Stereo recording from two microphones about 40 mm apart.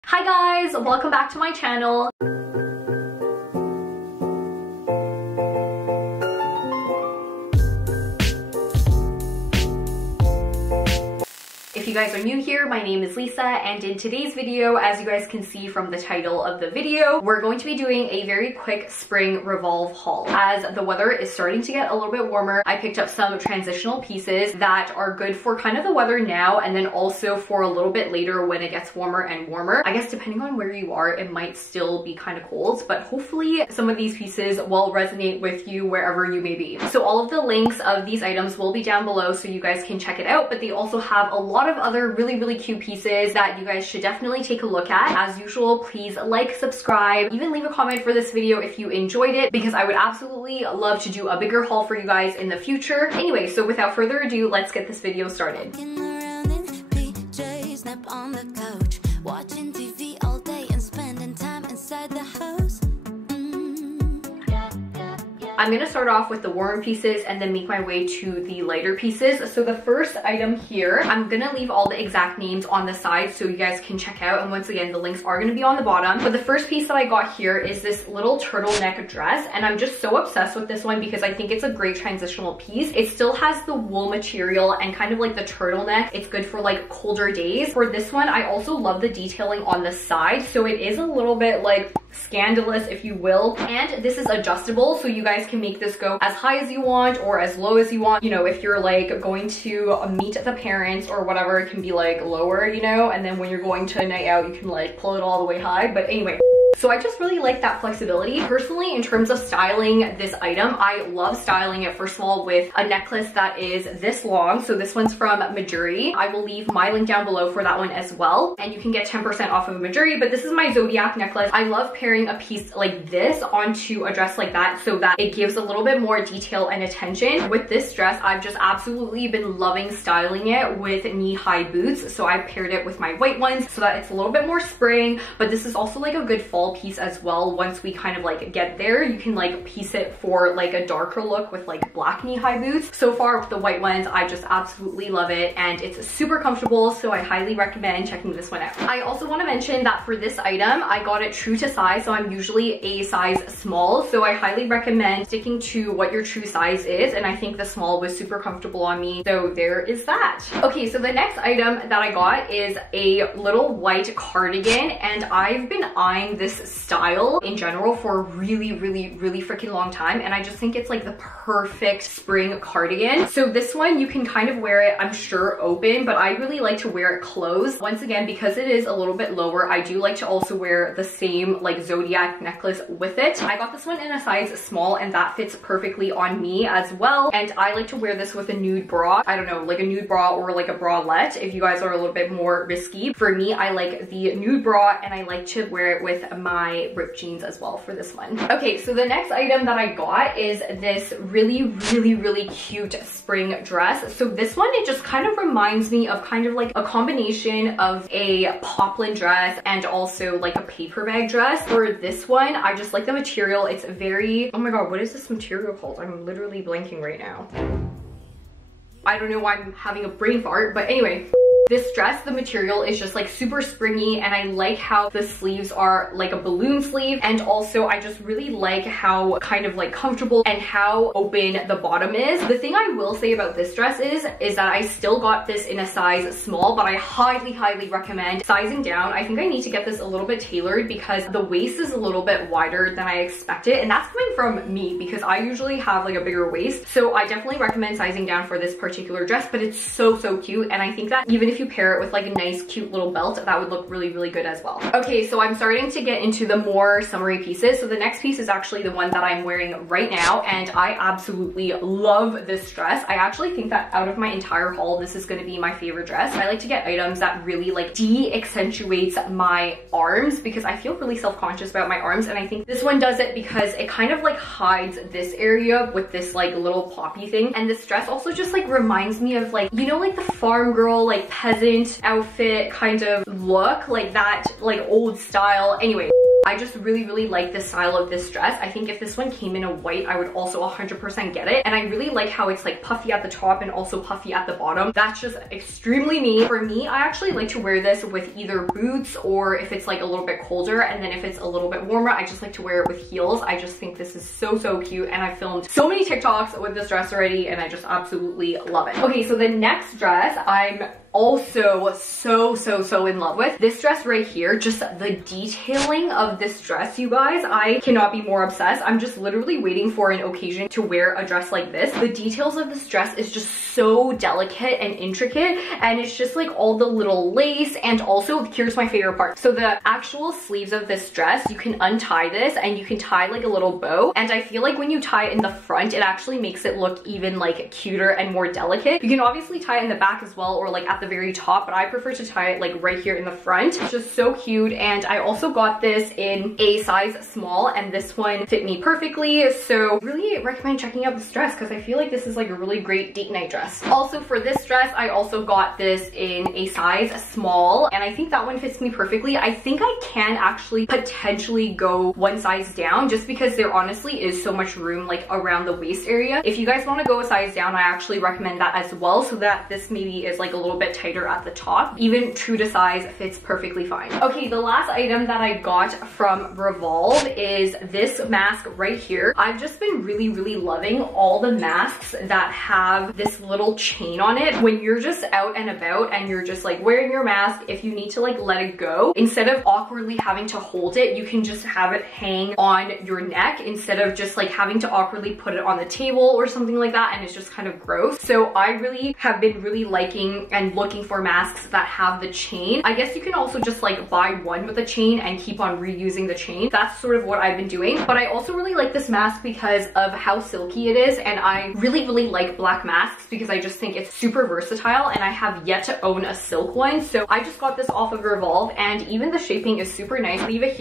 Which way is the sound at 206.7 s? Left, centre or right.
Right.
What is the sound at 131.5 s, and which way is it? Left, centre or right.
Speech, left.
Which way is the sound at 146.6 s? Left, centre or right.
Centre.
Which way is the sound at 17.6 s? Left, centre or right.
Left.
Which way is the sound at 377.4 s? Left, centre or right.
Left.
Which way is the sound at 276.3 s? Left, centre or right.
Left.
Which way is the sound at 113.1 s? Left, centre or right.
Left.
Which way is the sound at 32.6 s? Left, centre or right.
Left.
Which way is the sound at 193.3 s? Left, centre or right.
Left.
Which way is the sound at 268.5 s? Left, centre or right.
Left.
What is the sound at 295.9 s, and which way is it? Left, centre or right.
Speech, centre.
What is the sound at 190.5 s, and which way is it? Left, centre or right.
Speech, centre.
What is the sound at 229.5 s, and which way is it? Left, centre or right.
Speech, centre.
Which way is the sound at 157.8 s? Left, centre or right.
Left.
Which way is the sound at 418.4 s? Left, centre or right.
Left.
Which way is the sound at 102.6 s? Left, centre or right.
Right.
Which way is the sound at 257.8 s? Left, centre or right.
Left.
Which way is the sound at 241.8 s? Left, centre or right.
Left.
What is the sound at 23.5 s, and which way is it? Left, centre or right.
A woman's voice, left.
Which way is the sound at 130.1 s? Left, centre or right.
Left.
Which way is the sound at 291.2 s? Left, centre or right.
Left.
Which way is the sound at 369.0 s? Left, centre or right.
Left.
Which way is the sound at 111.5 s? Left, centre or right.
Left.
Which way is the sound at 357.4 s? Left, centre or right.
Left.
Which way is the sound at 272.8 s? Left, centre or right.
Left.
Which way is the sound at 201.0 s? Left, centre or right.
Right.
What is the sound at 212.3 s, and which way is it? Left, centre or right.
Speech, centre.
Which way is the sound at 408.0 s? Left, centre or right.
Left.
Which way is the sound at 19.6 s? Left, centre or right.
Left.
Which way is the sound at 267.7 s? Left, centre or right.
Left.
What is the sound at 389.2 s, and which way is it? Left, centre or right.
A woman's voice, left.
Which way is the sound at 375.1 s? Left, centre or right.
Left.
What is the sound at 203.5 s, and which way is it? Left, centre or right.
Speech, right.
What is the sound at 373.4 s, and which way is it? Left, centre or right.
Speech, left.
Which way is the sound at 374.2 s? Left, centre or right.
Left.